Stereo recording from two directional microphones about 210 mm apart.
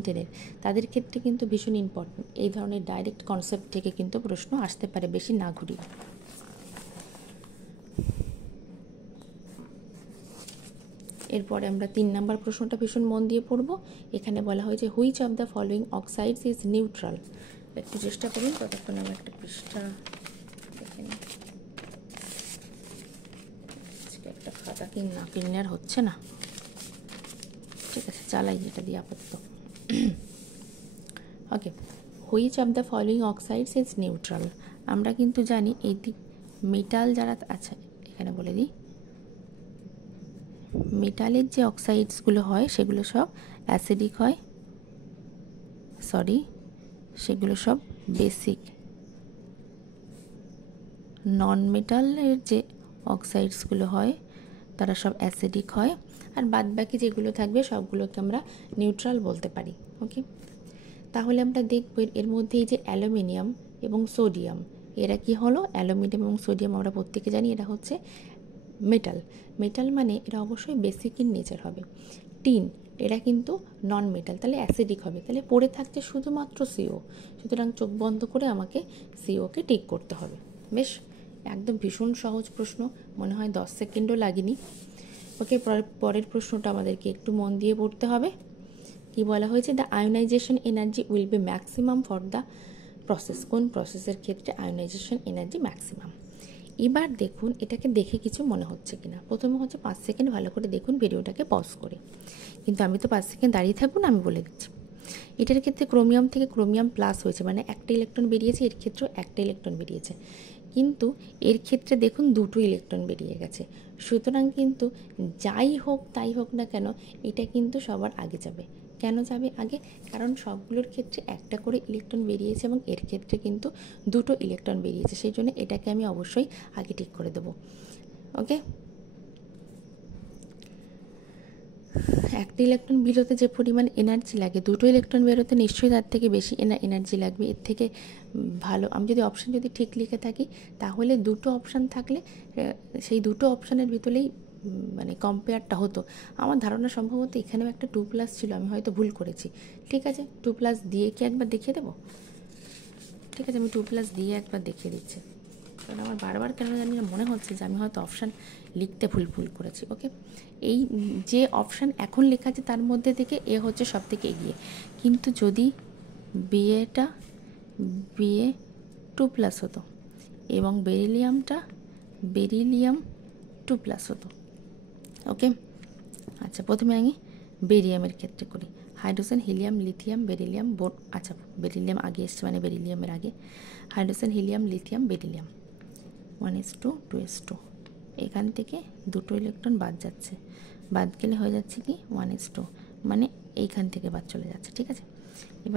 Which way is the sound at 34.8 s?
50° right (ahead or behind).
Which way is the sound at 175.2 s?
55° right (ahead or behind).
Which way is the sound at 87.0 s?
30° right (ahead or behind).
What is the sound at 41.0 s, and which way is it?
A woman's voice, 50° right (ahead or behind).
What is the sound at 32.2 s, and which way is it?
A woman's voice, 30° right (ahead or behind).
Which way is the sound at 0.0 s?
35° right (ahead or behind).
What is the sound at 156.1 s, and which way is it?
A woman's voice, 50° right (ahead or behind).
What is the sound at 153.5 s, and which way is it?
A woman's voice, 55° right (ahead or behind).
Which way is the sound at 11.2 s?
40° right (ahead or behind).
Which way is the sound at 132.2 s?
40° right (ahead or behind).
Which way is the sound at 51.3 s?
45° right (ahead or behind).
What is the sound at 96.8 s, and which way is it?
A woman's voice, 40° right (ahead or behind).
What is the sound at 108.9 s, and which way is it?
A woman's voice, 35° right (ahead or behind).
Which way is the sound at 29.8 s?
35° right (ahead or behind).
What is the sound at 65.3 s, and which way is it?
A woman's voice, 35° right (ahead or behind).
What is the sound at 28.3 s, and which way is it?
A woman's voice, 55° right (ahead or behind).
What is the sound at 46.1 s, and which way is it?
A woman's voice, 50° right (ahead or behind).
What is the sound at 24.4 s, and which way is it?
Speech, 45° right (ahead or behind).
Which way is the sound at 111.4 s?
50° right (ahead or behind).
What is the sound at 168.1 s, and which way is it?
A woman's voice, 50° right (ahead or behind).